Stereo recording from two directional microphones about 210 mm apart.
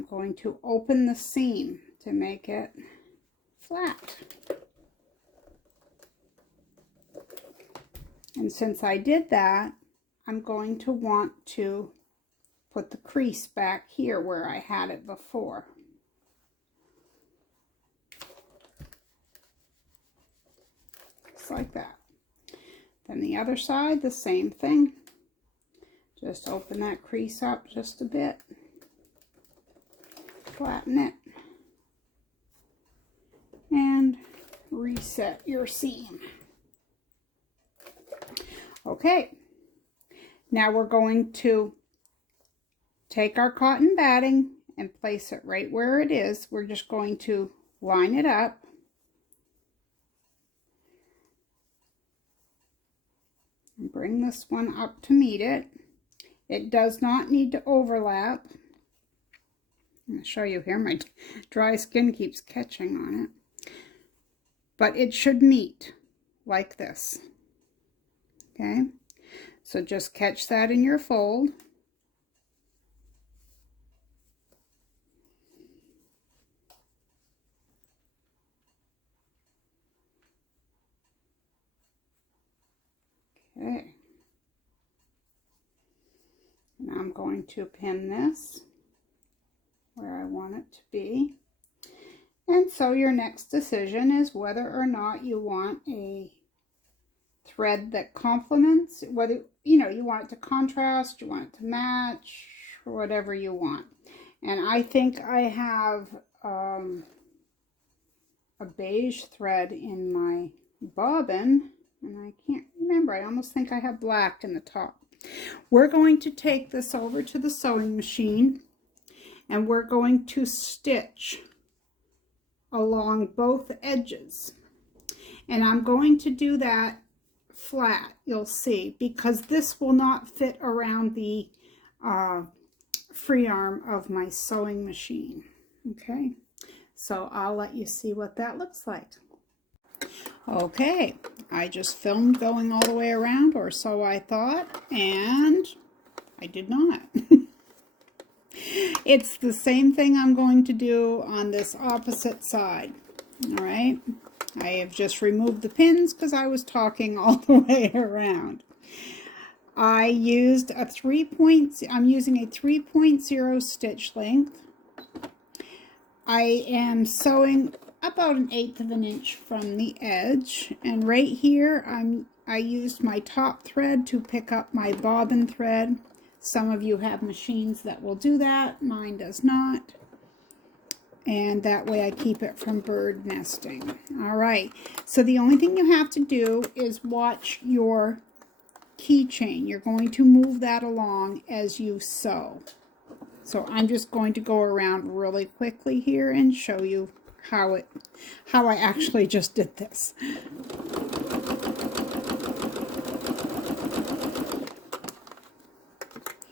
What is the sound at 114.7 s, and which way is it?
Speech, 50° left (ahead or behind).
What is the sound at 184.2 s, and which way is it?
Speech, 35° left (ahead or behind).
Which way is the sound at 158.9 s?
35° left (ahead or behind).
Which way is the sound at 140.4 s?
35° left (ahead or behind).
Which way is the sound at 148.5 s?
40° left (ahead or behind).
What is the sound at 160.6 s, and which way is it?
A woman's voice, 35° left (ahead or behind).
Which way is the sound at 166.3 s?
40° left (ahead or behind).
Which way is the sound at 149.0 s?
40° left (ahead or behind).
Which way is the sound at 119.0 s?
30° left (ahead or behind).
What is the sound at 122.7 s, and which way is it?
A woman's voice, 30° left (ahead or behind).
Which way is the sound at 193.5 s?
40° left (ahead or behind).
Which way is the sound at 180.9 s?
35° left (ahead or behind).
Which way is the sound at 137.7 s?
20° left (ahead or behind).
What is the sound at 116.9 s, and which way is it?
A woman's voice, 30° left (ahead or behind).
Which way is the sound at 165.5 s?
35° left (ahead or behind).